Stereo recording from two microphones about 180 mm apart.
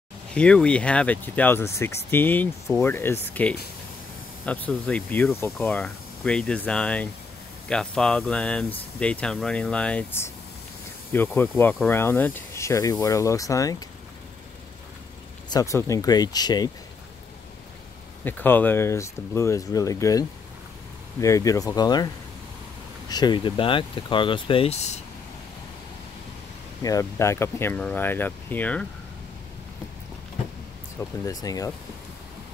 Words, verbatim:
Here we have a two thousand sixteen Ford Escape. Absolutely beautiful car. Great design. Got fog lamps, daytime running lights. Do a quick walk around it, show you what it looks like. It's absolutely in great shape. The colors, the blue is really good. Very beautiful color. Show you the back, the cargo space. Got a backup camera right up here. Let's open this thing up.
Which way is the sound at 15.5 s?
15° left (ahead or behind).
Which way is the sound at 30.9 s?
20° left (ahead or behind).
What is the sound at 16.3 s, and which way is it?
Speech, 20° left (ahead or behind).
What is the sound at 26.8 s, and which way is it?
Speech, 20° left (ahead or behind).